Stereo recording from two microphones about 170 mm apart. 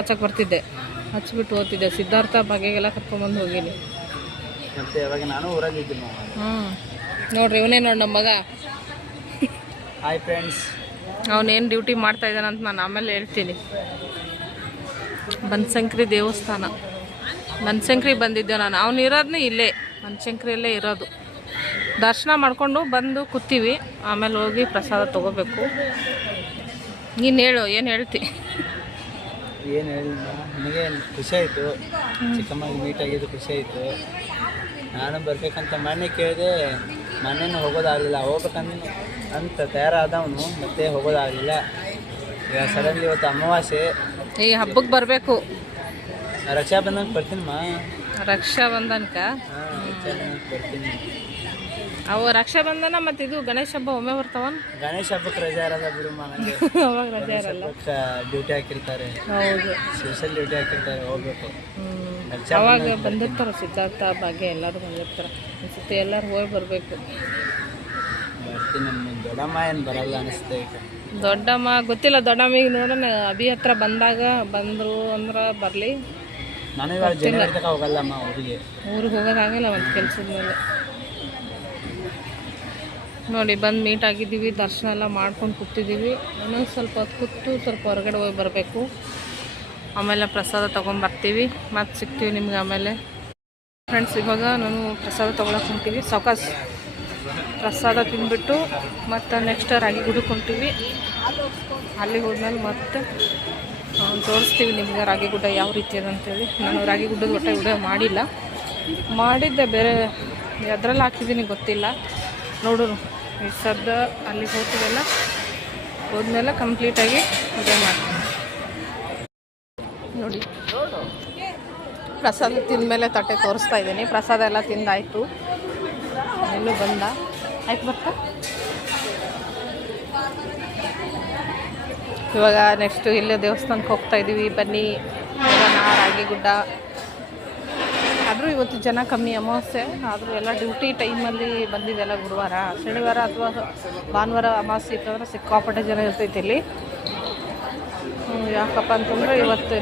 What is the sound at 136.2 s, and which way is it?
Speech, centre (ahead or behind).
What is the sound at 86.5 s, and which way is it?
Speech, 75° right (ahead or behind).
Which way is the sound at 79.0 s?
60° right (ahead or behind).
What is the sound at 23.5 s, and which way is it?
Speech, 5° right (ahead or behind).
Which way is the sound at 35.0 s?
5° right (ahead or behind).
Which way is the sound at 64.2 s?
50° right (ahead or behind).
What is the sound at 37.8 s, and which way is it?
Speech, centre (ahead or behind).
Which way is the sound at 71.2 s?
30° right (ahead or behind).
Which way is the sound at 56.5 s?
40° right (ahead or behind).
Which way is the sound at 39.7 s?
5° right (ahead or behind).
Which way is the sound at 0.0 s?
55° right (ahead or behind).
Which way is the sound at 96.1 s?
20° right (ahead or behind).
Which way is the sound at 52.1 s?
35° right (ahead or behind).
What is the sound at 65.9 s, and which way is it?
Speech, 55° right (ahead or behind).